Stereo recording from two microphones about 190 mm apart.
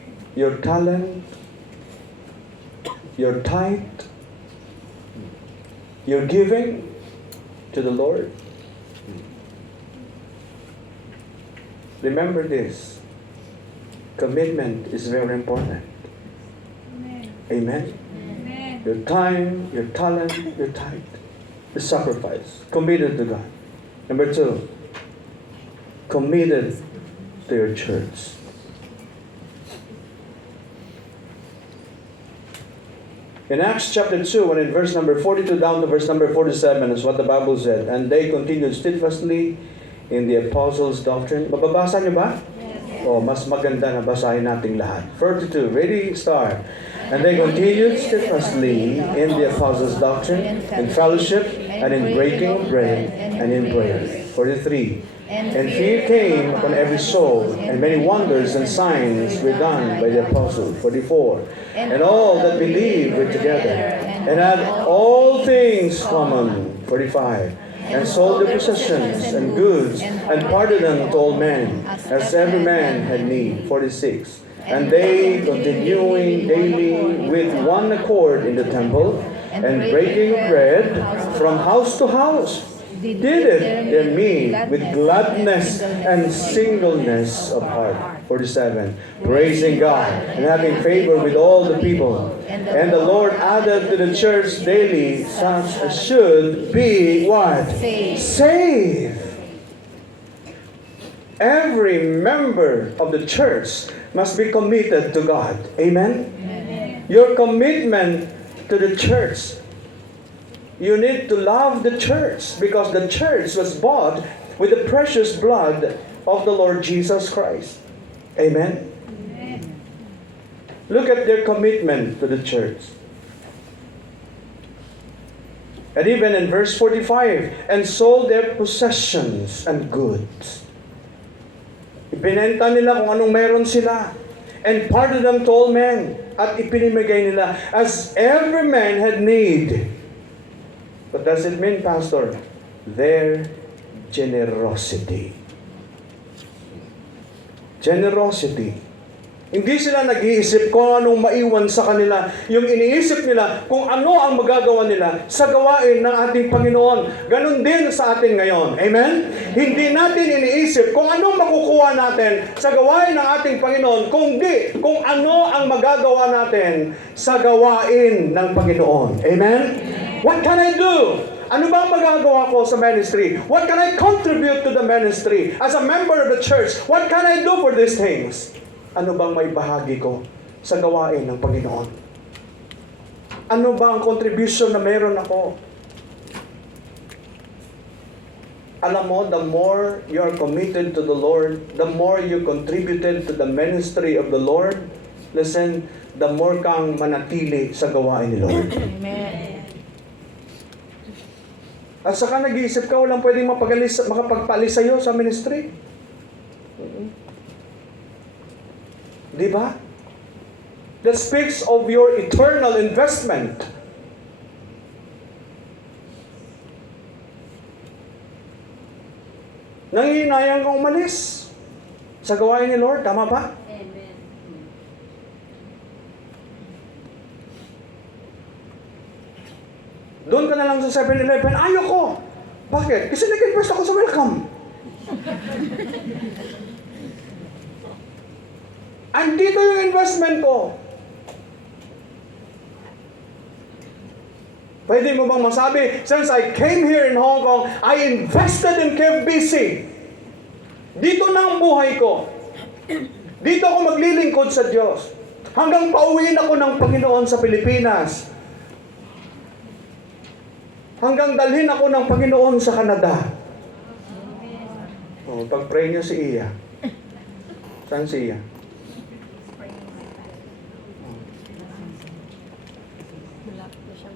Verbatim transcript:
your talent, your tithe, your giving to the Lord. Remember this. Commitment is very important. Amen. Amen. Amen. Your time, your talent, your tithe, the sacrifice, committed to God. Number two, committed to your church. In Acts chapter two, when in verse number forty-two down to verse number forty-seven is what the Bible said. And they continued steadfastly in the apostles' doctrine. Mababasa niyo ba? Yes. Oh, mas maganda na basahin nating lahat. forty-two, ready, start. And they continued steadfastly in the apostles' doctrine, in fellowship, and in breaking of bread, and in prayer. forty-three. And fear came upon every soul, and many wonders and signs were done by the apostles. forty-four. And all that believed were together, and had all things common. forty-five. And sold their possessions and goods, and parted them to all men, as every man had need. forty-six. And they, continuing daily with one accord in the temple, and breaking bread from house to house, did it their meat with gladness and singleness of heart. forty-seven. Praising God and having favor with all the people. And the Lord added to the church daily such as should be what? Saved. Saved. Every member of the church must be committed to God. Amen? Amen. Your commitment to the church. You need to love the church because the church was bought with the precious blood of the Lord Jesus Christ. Amen? Amen. Look at their commitment to the church. And even in verse forty-five, and sold their possessions and goods. Ibinenta nila kung anong meron sila. And parted them to all men. At ipinimigay nila as every man had need. What does it mean, Pastor? Their generosity. Generosity. Hindi sila nag-iisip kung anong maiwan sa kanila. Yung iniisip nila kung ano ang magagawa nila sa gawain ng ating Panginoon. Ganon din sa atin ngayon. Amen? Hindi natin iniisip kung anong makukuha natin sa gawain ng ating Panginoon, kung di, kung ano ang magagawa natin sa gawain ng Panginoon. Amen? What can I do? Ano bang magagawa ko sa ministry? What can I contribute to the ministry? As a member of the church, what can I do for these things? Ano bang may bahagi ko sa gawain ng Panginoon? Ano ba ang contribution na meron ako? Alam mo, the more you are committed to the Lord, the more you contributed to the ministry of the Lord, listen, the more kang manatili sa gawain ni Lord. Amen. At saka nag-iisip ka, walang pwedeng mapagalis, makapagpalis sa'yo sa ministry. Mm-hmm. Di ba? That speaks of your eternal investment. Nangihinayang kang umalis sa gawain ni Lord. Tama ba? Amen. Doon ka na lang sa seven eleven. Ayoko! Bakit? Kasi nag-invest ako sa welcome. Andito yung investment ko. Pwede mo bang masabi, since I came here in Hong Kong, I invested in K F B C. Dito na ang buhay ko. Dito ako maglilingkod sa Diyos. Hanggang pauwiin ako ng Panginoon sa Pilipinas. Hanggang dalhin ako ng Panginoon sa Canada. Oh, pag-pray niyo si Iya. Saan si Iya?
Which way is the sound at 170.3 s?
45° left (ahead or behind).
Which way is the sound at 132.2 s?
50° left (ahead or behind).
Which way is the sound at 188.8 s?
45° left (ahead or behind).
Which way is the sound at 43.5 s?
40° left (ahead or behind).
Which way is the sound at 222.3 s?
50° left (ahead or behind).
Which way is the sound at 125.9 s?
50° left (ahead or behind).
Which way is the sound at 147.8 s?
45° left (ahead or behind).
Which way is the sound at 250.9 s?
40° left (ahead or behind).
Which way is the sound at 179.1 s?
45° left (ahead or behind).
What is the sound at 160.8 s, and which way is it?
A man's voice, 45° left (ahead or behind).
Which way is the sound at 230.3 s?
50° left (ahead or behind).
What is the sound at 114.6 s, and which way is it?
A man's voice, 45° left (ahead or behind).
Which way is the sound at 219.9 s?
45° left (ahead or behind).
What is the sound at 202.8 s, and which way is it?
Speech, 50° left (ahead or behind).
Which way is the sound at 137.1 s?
45° left (ahead or behind).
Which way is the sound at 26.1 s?
45° left (ahead or behind).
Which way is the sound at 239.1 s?
45° left (ahead or behind).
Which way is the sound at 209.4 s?
45° left (ahead or behind).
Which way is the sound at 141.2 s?
45° left (ahead or behind).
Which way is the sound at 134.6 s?
45° left (ahead or behind).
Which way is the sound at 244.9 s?
45° left (ahead or behind).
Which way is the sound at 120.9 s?
45° left (ahead or behind).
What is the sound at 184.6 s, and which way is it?
A man's voice, 40° left (ahead or behind).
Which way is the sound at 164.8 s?
45° left (ahead or behind).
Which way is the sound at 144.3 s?
45° left (ahead or behind).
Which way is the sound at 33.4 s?
45° left (ahead or behind).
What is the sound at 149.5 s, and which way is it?
A man's voice, 50° left (ahead or behind).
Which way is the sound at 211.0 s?
45° left (ahead or behind).